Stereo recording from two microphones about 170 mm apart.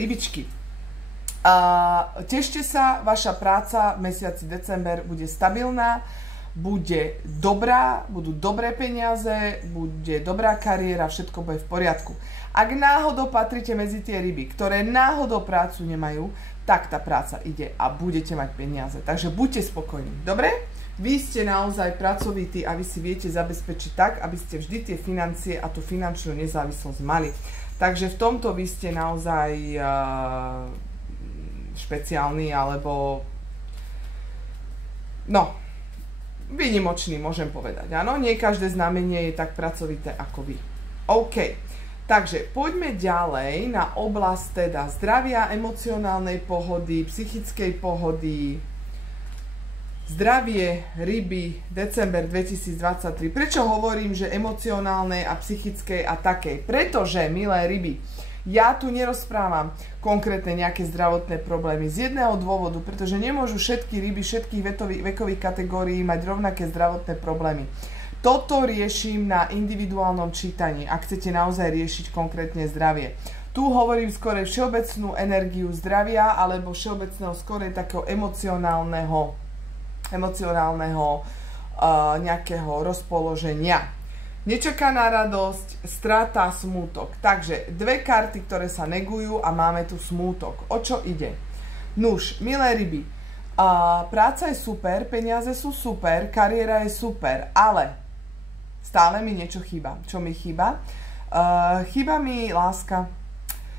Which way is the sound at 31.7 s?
10° right (ahead or behind).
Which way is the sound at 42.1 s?
10° right (ahead or behind).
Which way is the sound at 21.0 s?
20° right (ahead or behind).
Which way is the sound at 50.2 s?
15° right (ahead or behind).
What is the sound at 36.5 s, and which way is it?
Speech, 10° right (ahead or behind).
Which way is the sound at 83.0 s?
15° right (ahead or behind).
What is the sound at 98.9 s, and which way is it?
A woman's voice, 15° right (ahead or behind).